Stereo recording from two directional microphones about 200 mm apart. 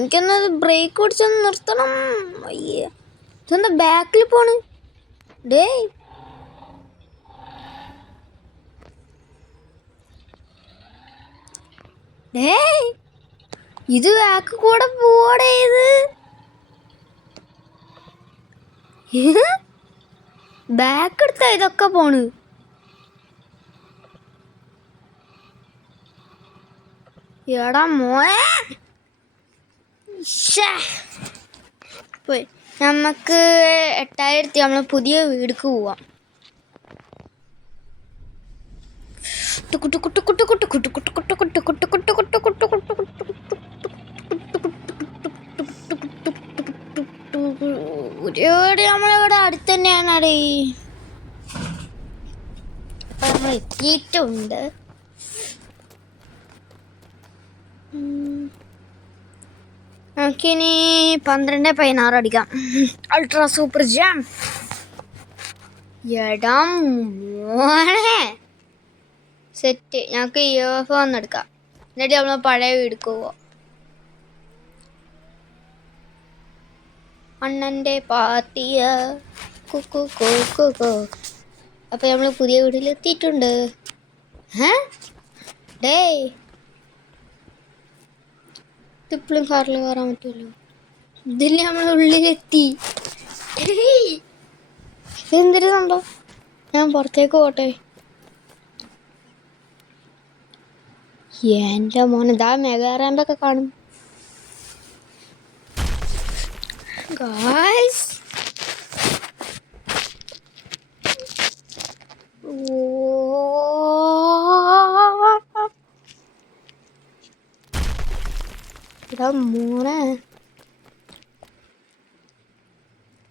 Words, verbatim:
എനിക്കൊന്നത് break പിടിച്ചൊന്ന് നിർത്തണം. അയ്യേ ഇതെന്താ ബാക്കിൽ പോണ്? ഡേ ഡേ ഇത് ബാക്ക് കൂടെ പോടേ. ഇത് ബാക്ക് എടുത്താ ഇതൊക്കെ പോണ്. എടാ മോനെ പോയി നമുക്ക് എട്ടായിരത്തി നമ്മൾ പുതിയ വീടിക്ക് പോവാം. നമ്മളിവിടെ അടുത്ത് തന്നെയാണ്. അടേ ഇപ്പം നമ്മൾ എത്തിയിട്ടുണ്ട്. നമുക്കിനി പന്ത്രണ്ട് പതിനാറ് അടിക്കാം. Ultra super jam. എടാ മോനെ സെറ്റ്. ഞങ്ങൾക്ക് ഇ എഫ് വന്നെടുക്കാം. എന്നിട്ട് നമ്മൾ പഴയ വീടിക്ക് പോവാം. അണ്ണൻ്റെ പാർട്ടിയ കുക്കു കുക്കു. അപ്പം നമ്മൾ പുതിയ വീട്ടിലെത്തിയിട്ടുണ്ട്. ഏ ഡേ ഇപ്പോഴും കാറിൽ കയറാൻ പറ്റുമല്ലോ. ഇതിൽ നമ്മൾ ഉള്ളിലെത്തി. എന്തൊരു സംഭവം. ഞാൻ പുറത്തേക്ക് പോട്ടെ. എൻ്റെ മോനെ ഇതാ മെഗാ റാമ്പൊക്കെ കാണും. ഗായ്സ് ഇതാ മോനെ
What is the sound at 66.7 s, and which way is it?
Speech, 10° right (ahead or behind).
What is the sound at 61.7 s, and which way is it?
Speech, centre (ahead or behind).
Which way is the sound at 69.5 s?
5° left (ahead or behind).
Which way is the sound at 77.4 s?
5° left (ahead or behind).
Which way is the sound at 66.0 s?
10° left (ahead or behind).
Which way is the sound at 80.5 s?
10° left (ahead or behind).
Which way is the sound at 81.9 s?
20° left (ahead or behind).